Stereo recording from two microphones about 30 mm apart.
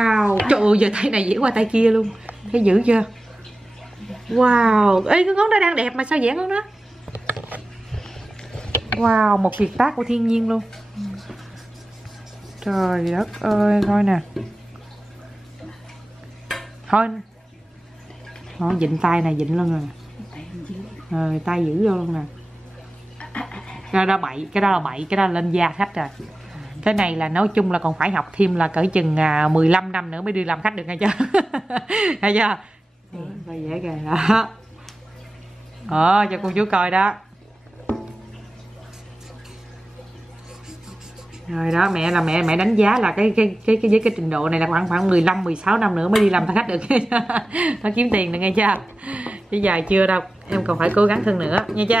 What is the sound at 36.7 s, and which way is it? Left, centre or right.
Speech, right.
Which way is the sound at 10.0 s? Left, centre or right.
Right.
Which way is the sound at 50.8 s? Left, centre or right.
Right.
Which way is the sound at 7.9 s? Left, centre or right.
Centre.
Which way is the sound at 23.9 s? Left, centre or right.
Right.